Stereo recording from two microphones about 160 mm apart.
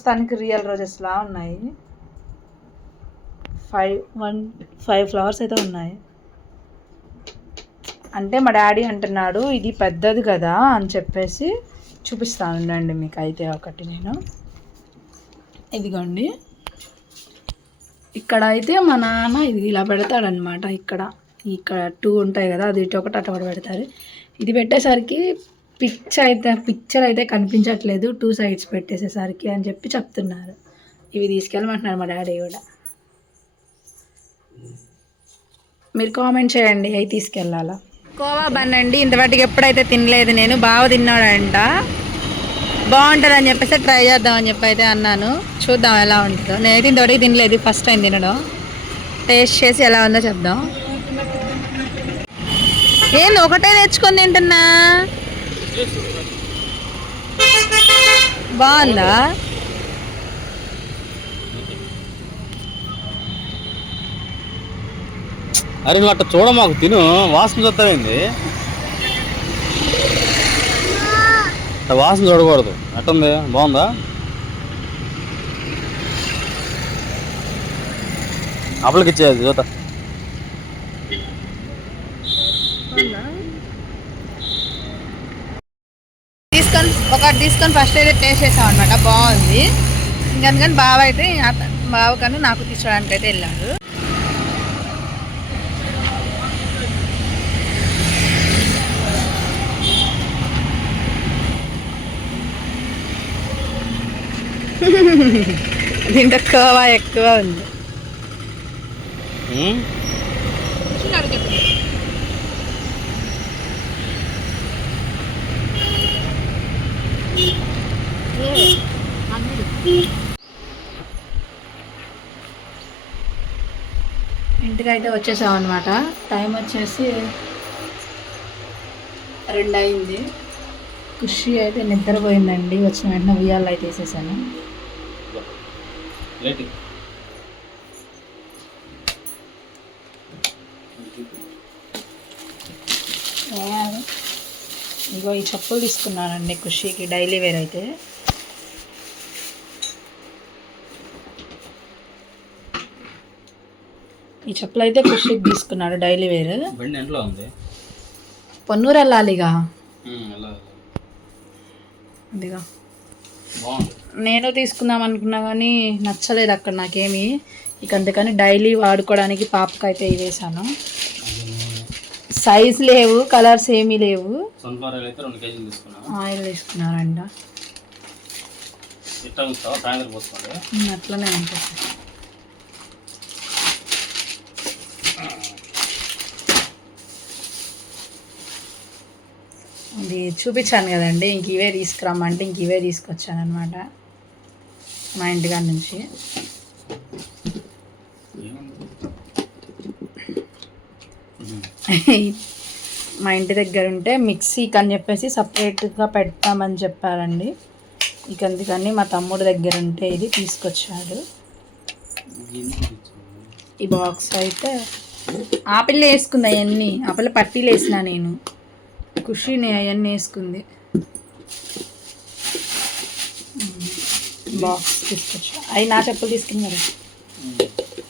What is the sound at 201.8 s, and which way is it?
Speech, 15° left (ahead or behind).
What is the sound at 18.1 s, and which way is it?
Speech, 15° left (ahead or behind).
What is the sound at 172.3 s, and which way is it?
Speech, 15° left (ahead or behind).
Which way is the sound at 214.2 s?
30° left (ahead or behind).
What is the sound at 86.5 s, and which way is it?
Speech, centre (ahead or behind).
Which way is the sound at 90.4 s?
5° left (ahead or behind).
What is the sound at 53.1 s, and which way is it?
Speech, 20° left (ahead or behind).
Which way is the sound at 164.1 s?
5° left (ahead or behind).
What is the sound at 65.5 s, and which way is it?
Speech, 30° left (ahead or behind).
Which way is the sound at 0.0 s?
10° left (ahead or behind).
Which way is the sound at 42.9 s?
10° left (ahead or behind).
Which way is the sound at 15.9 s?
30° left (ahead or behind).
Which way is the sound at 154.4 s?
10° right (ahead or behind).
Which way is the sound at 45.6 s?
30° left (ahead or behind).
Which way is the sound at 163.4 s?
20° left (ahead or behind).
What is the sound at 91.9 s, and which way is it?
Speech, 10° left (ahead or behind).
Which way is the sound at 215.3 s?
10° left (ahead or behind).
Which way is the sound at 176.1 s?
10° left (ahead or behind).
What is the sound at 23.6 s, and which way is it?
Speech, 30° left (ahead or behind).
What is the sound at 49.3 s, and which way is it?
Speech, 20° left (ahead or behind).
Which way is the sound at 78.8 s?
5° left (ahead or behind).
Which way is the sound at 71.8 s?
20° left (ahead or behind).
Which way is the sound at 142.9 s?
Centre (ahead or behind).